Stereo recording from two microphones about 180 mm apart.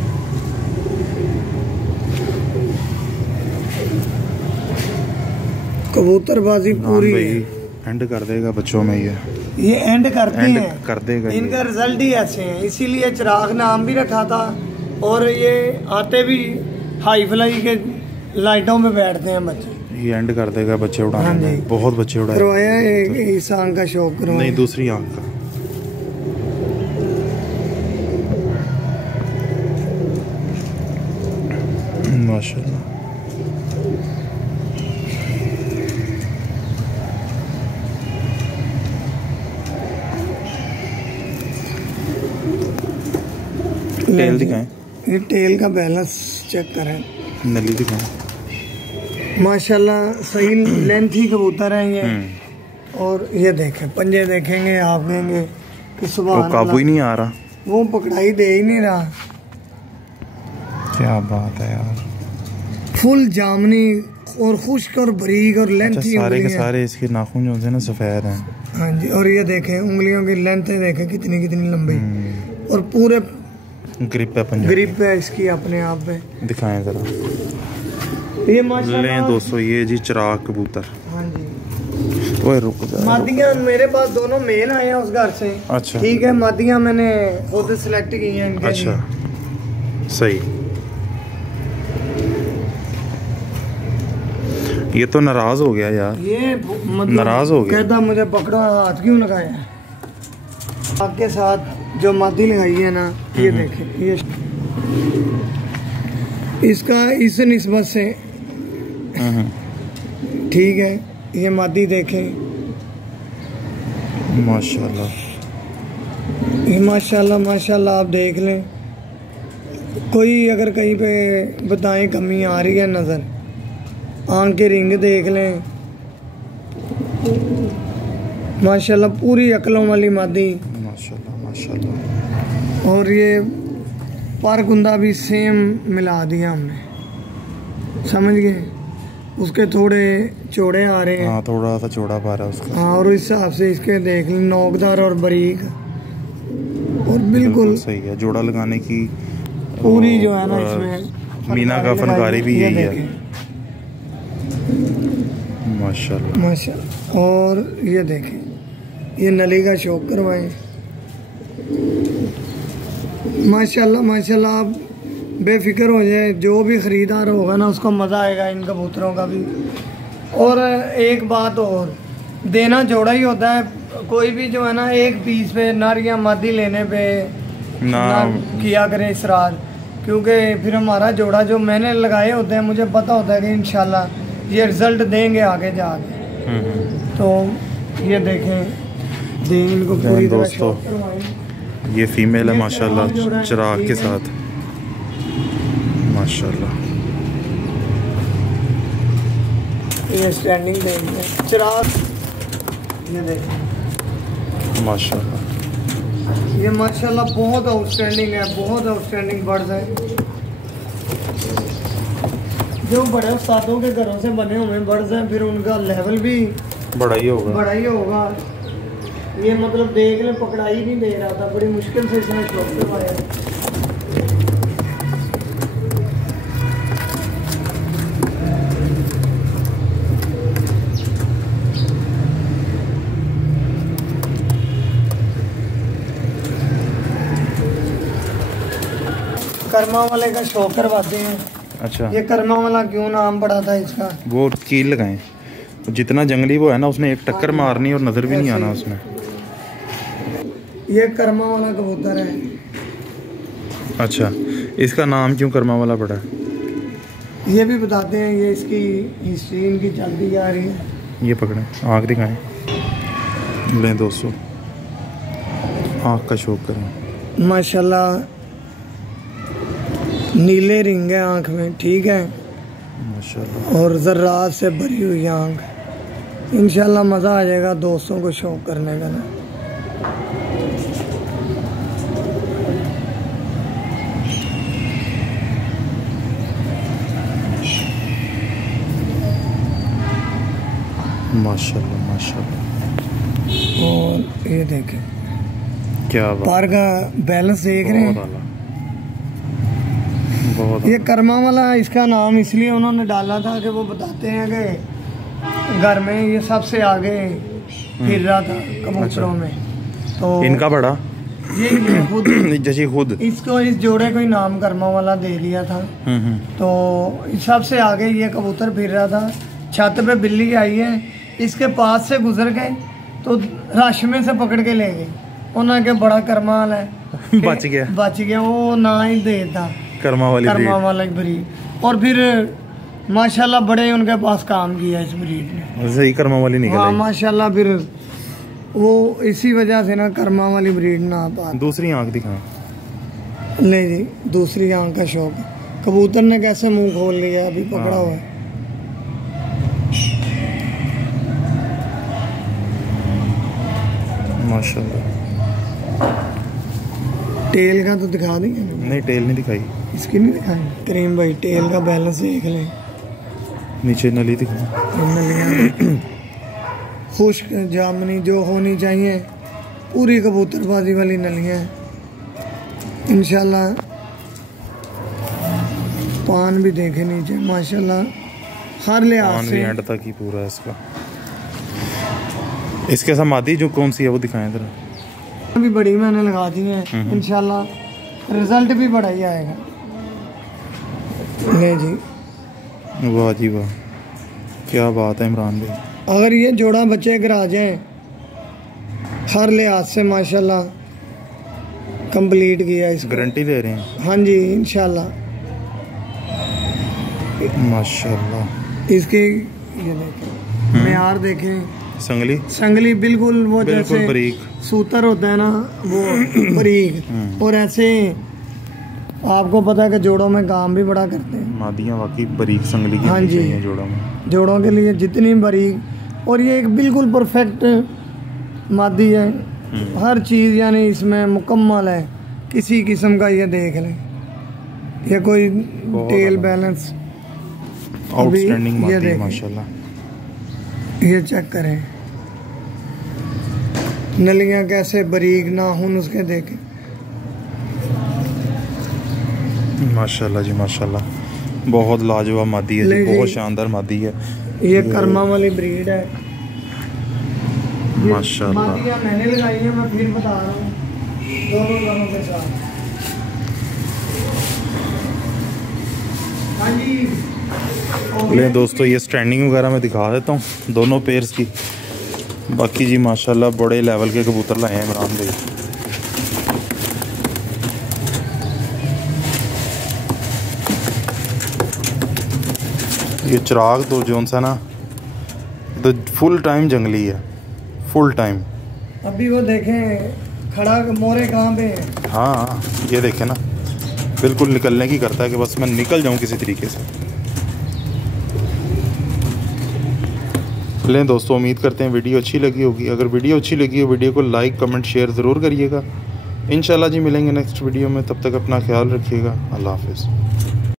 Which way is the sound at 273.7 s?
30° right (ahead or behind).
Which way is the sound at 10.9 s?
10° right (ahead or behind).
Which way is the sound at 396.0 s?
45° right (ahead or behind).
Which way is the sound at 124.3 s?
35° right (ahead or behind).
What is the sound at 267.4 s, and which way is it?
Speech, 35° right (ahead or behind).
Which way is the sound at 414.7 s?
60° right (ahead or behind).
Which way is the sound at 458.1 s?
5° left (ahead or behind).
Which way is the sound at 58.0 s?
45° right (ahead or behind).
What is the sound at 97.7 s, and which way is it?
A man's voice, 65° right (ahead or behind).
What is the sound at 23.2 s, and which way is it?
Speech, 70° right (ahead or behind).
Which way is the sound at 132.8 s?
70° right (ahead or behind).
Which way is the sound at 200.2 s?
30° left (ahead or behind).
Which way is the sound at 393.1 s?
20° left (ahead or behind).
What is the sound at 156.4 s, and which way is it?
Speech, 55° right (ahead or behind).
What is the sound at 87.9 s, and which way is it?
A woman's voice, 50° right (ahead or behind).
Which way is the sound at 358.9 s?
15° left (ahead or behind).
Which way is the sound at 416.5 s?
55° right (ahead or behind).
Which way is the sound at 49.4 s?
90° right.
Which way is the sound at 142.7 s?
70° right (ahead or behind).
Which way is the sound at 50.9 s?
35° right (ahead or behind).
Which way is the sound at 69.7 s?
65° right (ahead or behind).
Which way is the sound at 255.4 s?
Centre (ahead or behind).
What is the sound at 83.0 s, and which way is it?
Speech, 60° right (ahead or behind).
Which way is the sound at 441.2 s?
75° right (ahead or behind).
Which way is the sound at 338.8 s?
55° right (ahead or behind).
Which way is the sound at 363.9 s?
10° left (ahead or behind).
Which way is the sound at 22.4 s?
70° right (ahead or behind).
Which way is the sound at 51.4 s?
15° right (ahead or behind).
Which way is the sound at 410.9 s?
65° right (ahead or behind).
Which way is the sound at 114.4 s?
20° left (ahead or behind).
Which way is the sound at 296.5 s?
60° right (ahead or behind).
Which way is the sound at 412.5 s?
75° right (ahead or behind).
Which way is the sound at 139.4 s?
75° right (ahead or behind).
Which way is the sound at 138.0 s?
75° right (ahead or behind).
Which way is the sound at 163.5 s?
65° right (ahead or behind).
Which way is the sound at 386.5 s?
20° right (ahead or behind).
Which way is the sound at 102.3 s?
35° right (ahead or behind).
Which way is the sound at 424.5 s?
30° right (ahead or behind).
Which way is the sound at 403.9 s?
45° right (ahead or behind).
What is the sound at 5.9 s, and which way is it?
Speech, 60° right (ahead or behind).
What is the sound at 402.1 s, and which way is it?
A man's voice, 45° right (ahead or behind).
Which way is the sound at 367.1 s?
60° right (ahead or behind).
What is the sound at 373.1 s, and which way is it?
Speech, 65° right (ahead or behind).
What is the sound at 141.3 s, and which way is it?
Speech, 20° left (ahead or behind).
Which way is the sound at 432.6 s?
75° right (ahead or behind).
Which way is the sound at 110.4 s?
55° right (ahead or behind).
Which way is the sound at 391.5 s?
50° right (ahead or behind).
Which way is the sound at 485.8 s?
Centre (ahead or behind).